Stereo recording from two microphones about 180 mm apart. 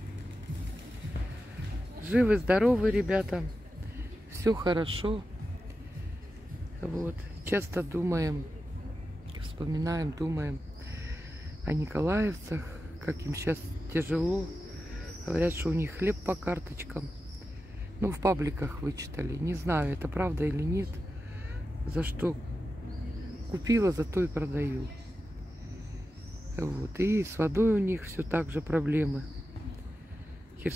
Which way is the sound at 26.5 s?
15° right (ahead or behind).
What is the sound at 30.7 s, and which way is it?
Speech, 10° right (ahead or behind).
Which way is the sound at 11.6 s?
10° right (ahead or behind).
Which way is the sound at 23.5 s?
15° right (ahead or behind).